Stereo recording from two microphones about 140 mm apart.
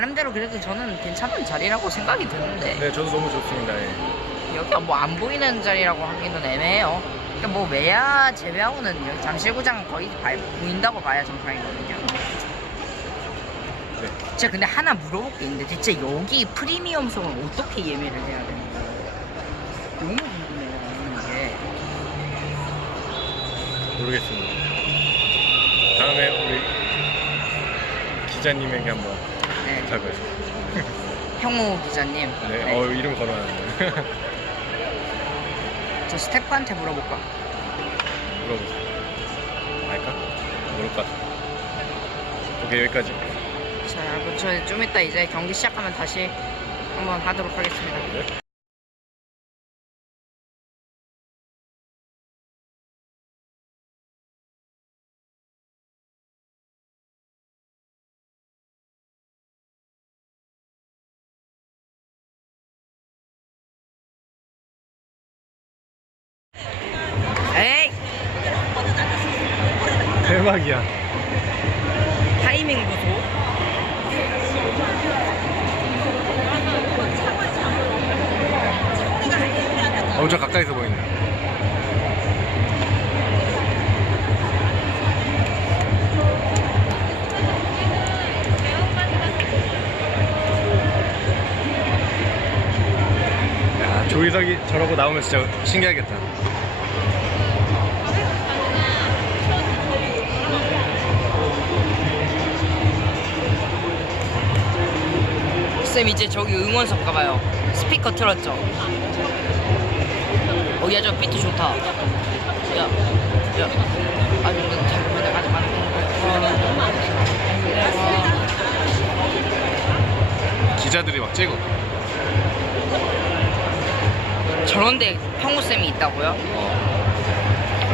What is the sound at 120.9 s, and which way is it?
Speech, centre (ahead or behind).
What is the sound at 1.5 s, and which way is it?
Speech, 30° left (ahead or behind).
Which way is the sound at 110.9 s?
35° left (ahead or behind).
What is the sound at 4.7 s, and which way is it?
Speech, 35° left (ahead or behind).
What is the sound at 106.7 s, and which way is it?
Speech, centre (ahead or behind).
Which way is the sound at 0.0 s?
25° left (ahead or behind).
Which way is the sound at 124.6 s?
30° left (ahead or behind).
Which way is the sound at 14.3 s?
25° left (ahead or behind).